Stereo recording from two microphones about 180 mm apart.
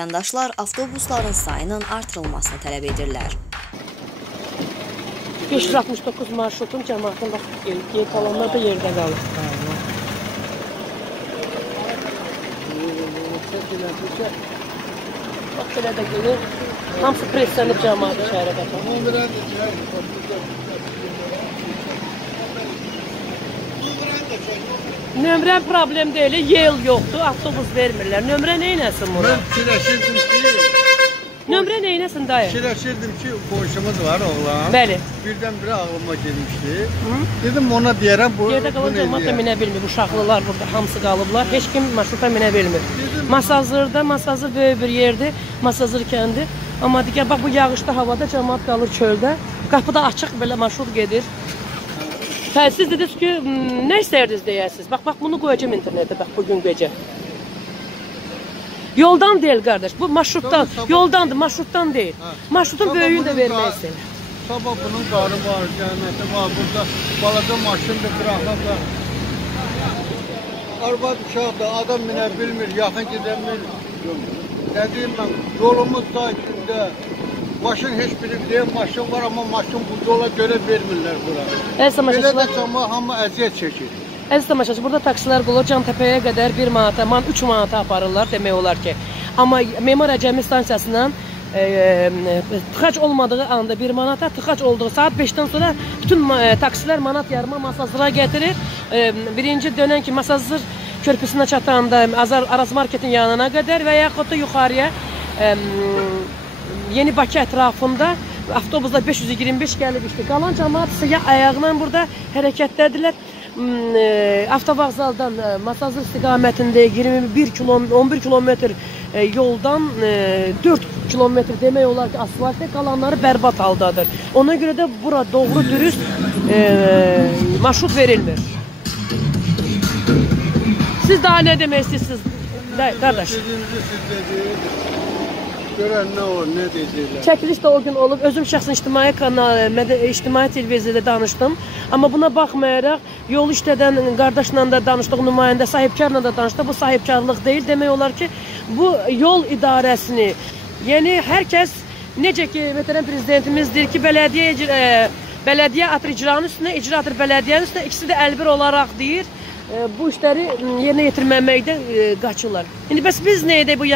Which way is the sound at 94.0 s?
15° left (ahead or behind).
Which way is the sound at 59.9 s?
5° right (ahead or behind).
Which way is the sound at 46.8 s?
5° left (ahead or behind).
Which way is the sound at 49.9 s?
5° left (ahead or behind).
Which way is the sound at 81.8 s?
5° left (ahead or behind).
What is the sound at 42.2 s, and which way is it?
Speech, 10° left (ahead or behind).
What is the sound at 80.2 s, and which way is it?
Speech, 10° right (ahead or behind).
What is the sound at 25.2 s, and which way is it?
Speech, 5° left (ahead or behind).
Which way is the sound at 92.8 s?
15° left (ahead or behind).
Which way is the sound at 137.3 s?
15° right (ahead or behind).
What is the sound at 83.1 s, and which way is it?
Speech, 10° right (ahead or behind).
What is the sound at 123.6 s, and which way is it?
Speech, 5° left (ahead or behind).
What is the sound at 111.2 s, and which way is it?
Speech, 10° left (ahead or behind).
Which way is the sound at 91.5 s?
5° right (ahead or behind).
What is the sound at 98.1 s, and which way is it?
Speech, 5° left (ahead or behind).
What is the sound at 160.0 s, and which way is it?
Speech, 15° right (ahead or behind).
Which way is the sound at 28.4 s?
5° right (ahead or behind).